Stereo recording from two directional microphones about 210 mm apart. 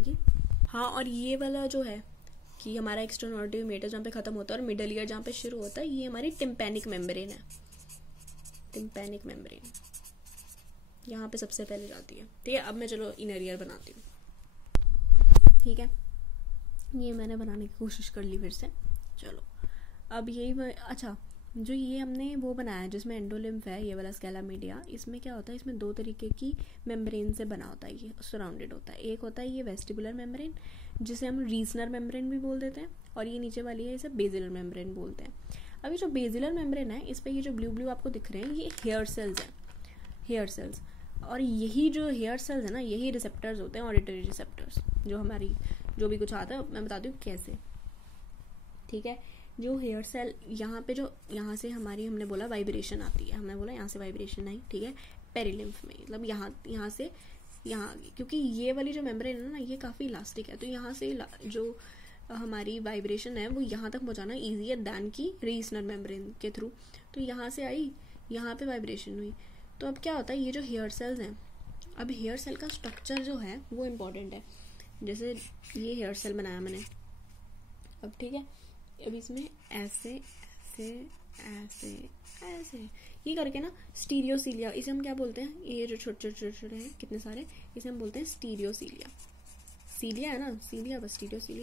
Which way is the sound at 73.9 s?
20° left (ahead or behind).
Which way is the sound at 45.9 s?
5° left (ahead or behind).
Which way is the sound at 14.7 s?
Centre (ahead or behind).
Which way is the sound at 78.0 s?
20° left (ahead or behind).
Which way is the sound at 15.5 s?
5° left (ahead or behind).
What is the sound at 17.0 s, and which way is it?
Speech, 5° left (ahead or behind).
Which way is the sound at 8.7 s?
10° left (ahead or behind).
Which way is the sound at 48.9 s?
15° left (ahead or behind).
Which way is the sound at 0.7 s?
10° left (ahead or behind).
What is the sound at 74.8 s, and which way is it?
A woman's voice, 10° left (ahead or behind).